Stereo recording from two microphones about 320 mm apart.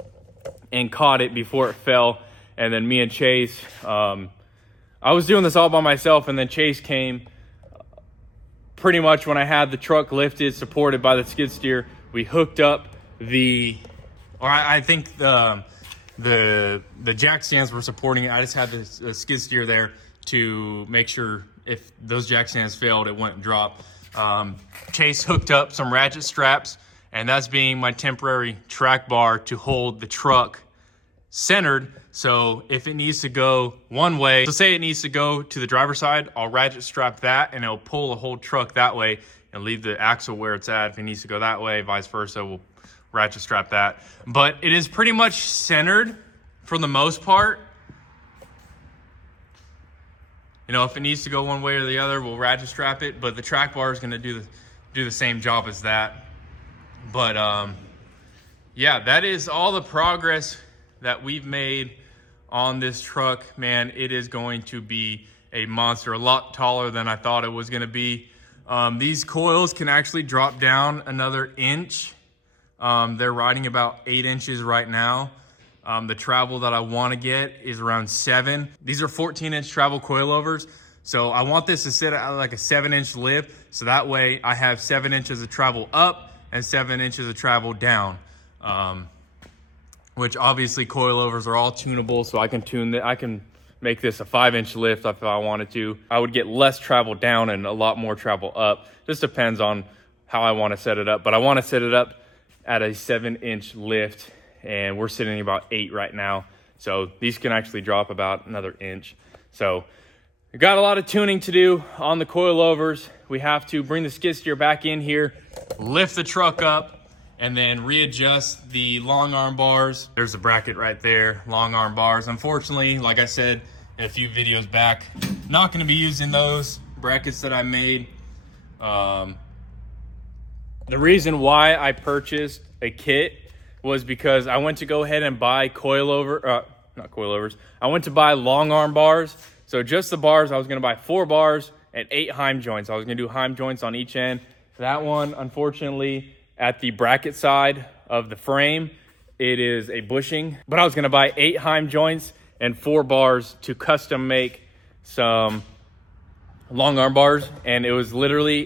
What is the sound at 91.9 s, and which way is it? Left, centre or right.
Speech, left.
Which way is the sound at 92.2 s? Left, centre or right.
Centre.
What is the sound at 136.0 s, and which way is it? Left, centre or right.
Speech, centre.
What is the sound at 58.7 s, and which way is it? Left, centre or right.
Speech, centre.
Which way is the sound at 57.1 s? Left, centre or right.
Centre.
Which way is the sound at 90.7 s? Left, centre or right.
Centre.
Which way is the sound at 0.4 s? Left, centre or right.
Centre.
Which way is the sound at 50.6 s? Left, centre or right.
Centre.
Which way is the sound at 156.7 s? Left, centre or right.
Centre.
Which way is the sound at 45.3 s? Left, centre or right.
Centre.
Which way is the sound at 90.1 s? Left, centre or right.
Centre.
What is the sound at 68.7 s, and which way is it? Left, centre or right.
Speech, centre.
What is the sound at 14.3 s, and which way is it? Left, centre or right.
Speech, centre.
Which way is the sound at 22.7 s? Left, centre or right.
Centre.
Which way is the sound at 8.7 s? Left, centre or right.
Centre.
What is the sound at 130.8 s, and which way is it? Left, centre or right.
Speech, left.